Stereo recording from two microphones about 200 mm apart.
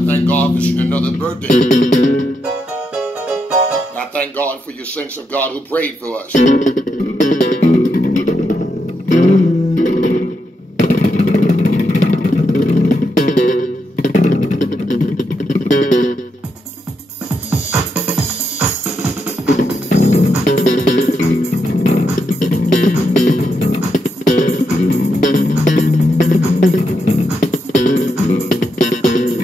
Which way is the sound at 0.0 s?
10° left (ahead or behind).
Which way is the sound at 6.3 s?
35° left (ahead or behind).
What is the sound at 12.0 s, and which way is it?
Music, 40° left (ahead or behind).